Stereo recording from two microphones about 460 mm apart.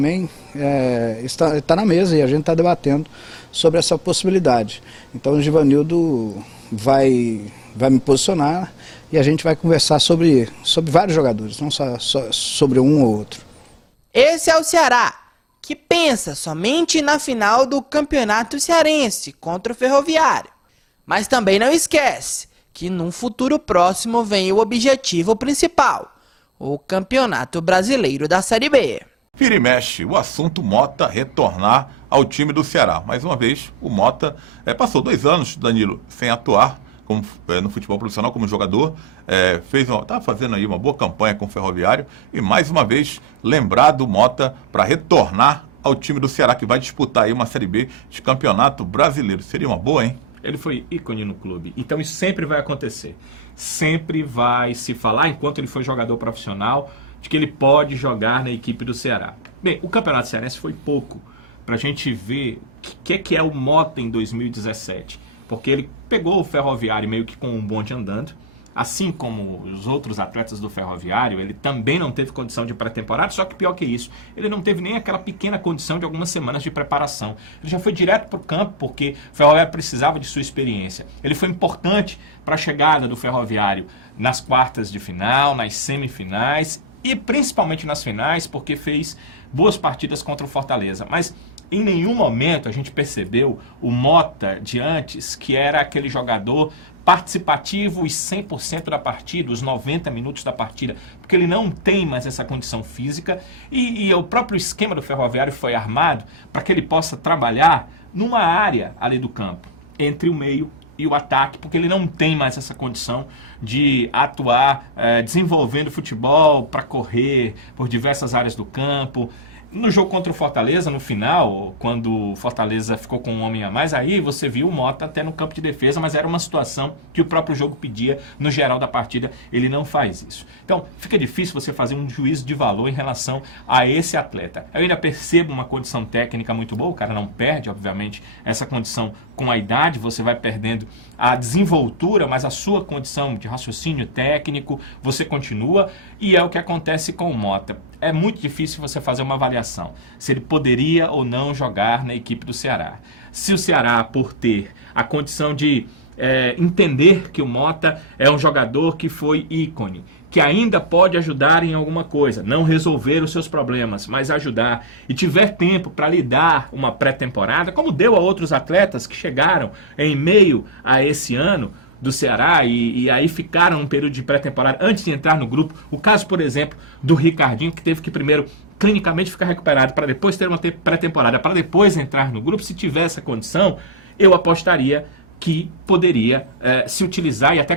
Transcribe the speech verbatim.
Também é, está, está na mesa e a gente está debatendo sobre essa possibilidade. Então o Givanildo vai, vai me posicionar e a gente vai conversar sobre, sobre vários jogadores, não só, só sobre um ou outro. Esse é o Ceará, que pensa somente na final do Campeonato Cearense contra o Ferroviário. Mas também não esquece que num futuro próximo vem o objetivo principal, o Campeonato Brasileiro da Série B. Vira e mexe, o assunto Mota retornar ao time do Ceará. Mais uma vez, o Mota é, passou dois anos, Danilo, sem atuar como, é, no futebol profissional como jogador. É, fez uma, tá fazendo aí uma boa campanha com o Ferroviário. E mais uma vez, lembrado o Mota para retornar ao time do Ceará, que vai disputar aí uma Série B de Campeonato Brasileiro. Seria uma boa, hein? Ele foi ícone no clube, então isso sempre vai acontecer. Sempre vai se falar, enquanto ele foi jogador profissional, de que ele pode jogar na equipe do Ceará. Bem, o Campeonato Cearense foi pouco para a gente ver o que, que é o Mota em dois mil e dezessete. Porque ele pegou o Ferroviário meio que com um bonde andando. Assim como os outros atletas do Ferroviário, ele também não teve condição de pré-temporada, só que pior que isso, ele não teve nem aquela pequena condição de algumas semanas de preparação. Ele já foi direto para o campo porque o Ferroviário precisava de sua experiência. Ele foi importante para a chegada do Ferroviário nas quartas de final, nas semifinais e principalmente nas finais, porque fez boas partidas contra o Fortaleza. Mas em nenhum momento a gente percebeu o Mota de antes, que era aquele jogador participativo e cem por cento da partida, os noventa minutos da partida, porque ele não tem mais essa condição física e, e o próprio esquema do Ferroviário foi armado para que ele possa trabalhar numa área ali do campo, entre o meio e o ataque, porque ele não tem mais essa condição de atuar eh, desenvolvendo futebol para correr por diversas áreas do campo. No jogo contra o Fortaleza, no final, quando o Fortaleza ficou com um homem a mais, aí você viu o Mota até no campo de defesa, mas era uma situação que o próprio jogo pedia. No geral da partida, ele não faz isso. Então, fica difícil você fazer um juízo de valor em relação a esse atleta. Eu ainda percebo uma condição técnica muito boa, o cara não perde, obviamente, essa condição com a idade, você vai perdendo a desenvoltura, mas a sua condição de raciocínio técnico, você continua, e é o que acontece com o Mota. É muito difícil você fazer uma avaliação se ele poderia ou não jogar na equipe do Ceará. Se o Ceará, por ter a condição de é, entender que o Mota é um jogador que foi ícone, que ainda pode ajudar em alguma coisa, não resolver os seus problemas, mas ajudar, e tiver tempo para lhe dar uma pré-temporada, como deu a outros atletas que chegaram em meio a esse ano do Ceará e, e aí ficaram um período de pré-temporada antes de entrar no grupo. O caso, por exemplo, do Ricardinho, que teve que primeiro clinicamente ficar recuperado para depois ter uma pré-temporada, para depois entrar no grupo. Se tiver essa condição, eu apostaria que poderia eh, se utilizar e até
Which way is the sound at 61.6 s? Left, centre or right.
Left.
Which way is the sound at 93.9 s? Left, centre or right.
Left.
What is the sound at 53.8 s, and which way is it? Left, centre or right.
Speech, left.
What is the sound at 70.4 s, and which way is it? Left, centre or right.
Speech, left.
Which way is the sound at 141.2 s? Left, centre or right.
Left.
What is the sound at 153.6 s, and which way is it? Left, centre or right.
Speech, left.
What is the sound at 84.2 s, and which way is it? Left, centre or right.
Speech, left.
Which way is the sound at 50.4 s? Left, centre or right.
Left.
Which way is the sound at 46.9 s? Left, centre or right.
Right.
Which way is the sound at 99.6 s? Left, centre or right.
Left.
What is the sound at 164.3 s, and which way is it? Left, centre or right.
Speech, left.